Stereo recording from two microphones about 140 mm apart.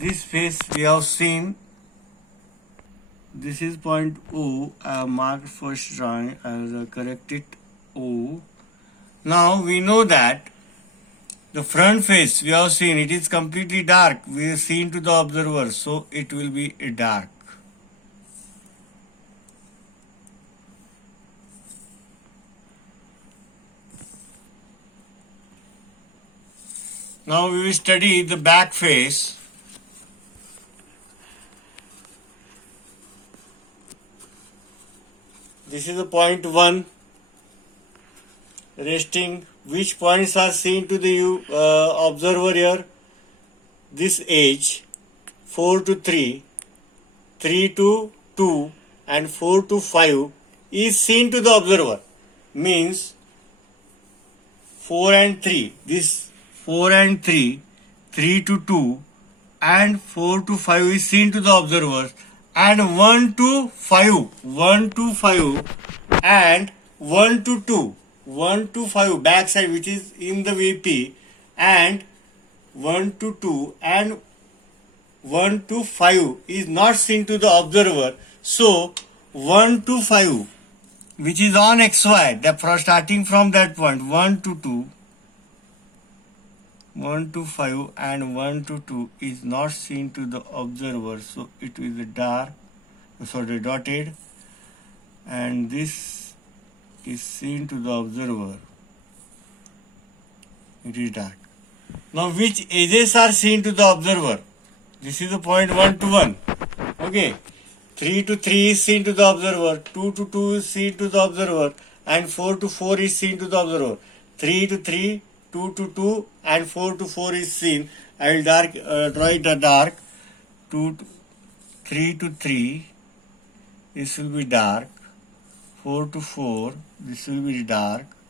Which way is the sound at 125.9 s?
90° left.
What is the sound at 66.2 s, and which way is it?
Speech, 65° left (ahead or behind).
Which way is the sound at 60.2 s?
20° left (ahead or behind).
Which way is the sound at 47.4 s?
50° left (ahead or behind).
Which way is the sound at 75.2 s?
65° left (ahead or behind).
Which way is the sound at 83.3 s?
90° left.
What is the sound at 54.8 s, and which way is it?
Speech, 60° left (ahead or behind).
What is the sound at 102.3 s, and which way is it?
Speech, 60° left (ahead or behind).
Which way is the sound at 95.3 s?
65° left (ahead or behind).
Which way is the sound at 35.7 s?
55° left (ahead or behind).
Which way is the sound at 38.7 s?
55° left (ahead or behind).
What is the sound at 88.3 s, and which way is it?
Speech, 90° left.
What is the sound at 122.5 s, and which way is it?
Speech, 90° left.